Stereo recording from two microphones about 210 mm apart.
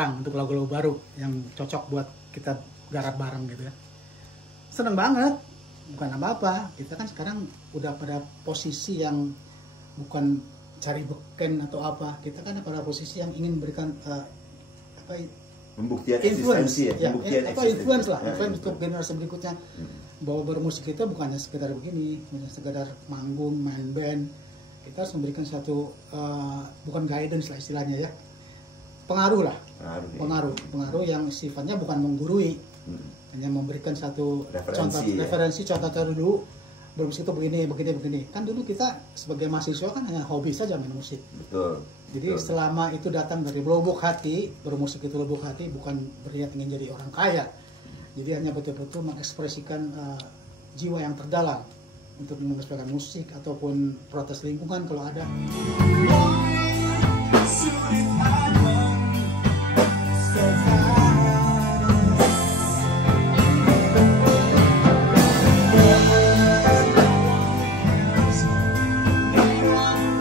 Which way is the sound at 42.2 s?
20° right (ahead or behind).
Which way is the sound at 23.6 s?
25° right (ahead or behind).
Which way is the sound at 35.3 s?
20° right (ahead or behind).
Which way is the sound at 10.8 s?
25° right (ahead or behind).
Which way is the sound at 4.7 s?
10° right (ahead or behind).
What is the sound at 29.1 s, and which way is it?
A man's voice, 25° right (ahead or behind).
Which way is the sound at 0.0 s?
5° right (ahead or behind).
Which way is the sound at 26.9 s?
25° right (ahead or behind).